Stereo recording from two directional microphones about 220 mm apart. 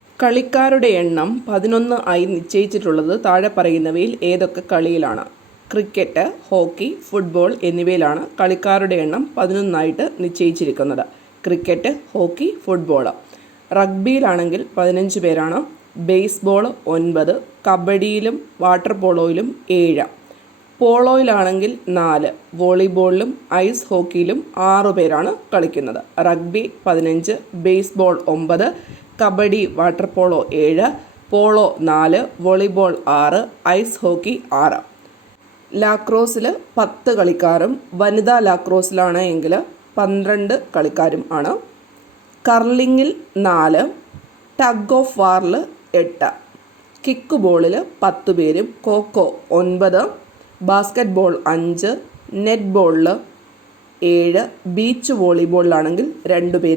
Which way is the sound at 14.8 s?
5° right (ahead or behind).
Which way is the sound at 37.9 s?
10° right (ahead or behind).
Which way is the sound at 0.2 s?
5° right (ahead or behind).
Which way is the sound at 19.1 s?
5° right (ahead or behind).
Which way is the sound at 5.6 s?
5° right (ahead or behind).